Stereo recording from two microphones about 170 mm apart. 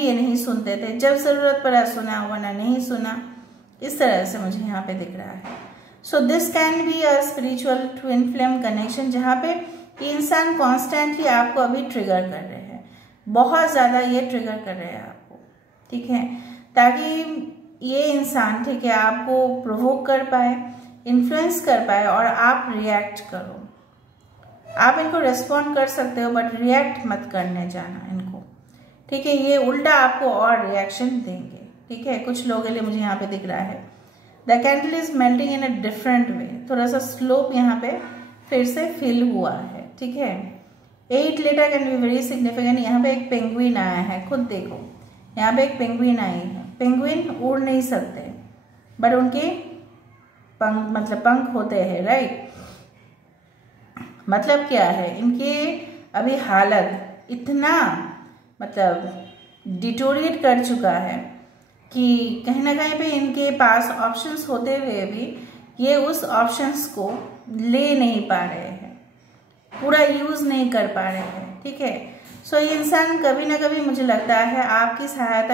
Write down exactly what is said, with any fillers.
ये नहीं सुनते थे, जब ज़रूरत पड़ा सुना वरना नहीं सुना, इस तरह से मुझे यहाँ पे दिख रहा है। So this can be a spiritual twin flame connection, जहाँ पे इंसान कॉन्स्टेंटली आपको अभी ट्रिगर कर रहे हैं, बहुत ज़्यादा ये ट्रिगर कर रहे हैं आपको, ठीक है, ताकि ये इंसान, ठीक है, आपको प्रोवोक कर पाए, इन्फ्लुएंस कर पाए और आप रिएक्ट करो। आप इनको रिस्पॉन्ड कर सकते हो बट रिएक्ट मत करने जाना इनको, ठीक है, ये उल्टा आपको और रिएक्शन देंगे, ठीक है। कुछ लोगों के लिए मुझे यहाँ पे दिख रहा है the candle is melting in a different way, थोड़ा सा स्लोप यहाँ पे फिर से फिल हुआ है, ठीक है। Eight letter can be very significant. यहाँ पे एक पेंगुइन आया है, खुद देखो, यहाँ पे एक पेंगुइन आई है। पेंगुइन उड़ नहीं सकते बट उनके पंख, मतलब पंख होते हैं, राइट। मतलब क्या है, इनके अभी हालत इतना मतलब डिटोरिएट कर चुका है कि कहीं ना कहीं पे इनके पास ऑप्शंस होते हुए भी ये उस ऑप्शंस को ले नहीं पा रहे हैं, पूरा यूज़ नहीं कर पा रहे हैं, ठीक है। सो ये इंसान कभी ना कभी मुझे लगता है आपकी सहायता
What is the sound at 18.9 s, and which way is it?
A woman's voice, 15° left (ahead or behind).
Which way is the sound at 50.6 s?
15° left (ahead or behind).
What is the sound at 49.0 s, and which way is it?
A woman's voice, 20° left (ahead or behind).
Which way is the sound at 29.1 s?
15° left (ahead or behind).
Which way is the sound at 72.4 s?
15° left (ahead or behind).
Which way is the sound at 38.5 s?
20° left (ahead or behind).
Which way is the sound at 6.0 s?
20° left (ahead or behind).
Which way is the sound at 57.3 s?
20° left (ahead or behind).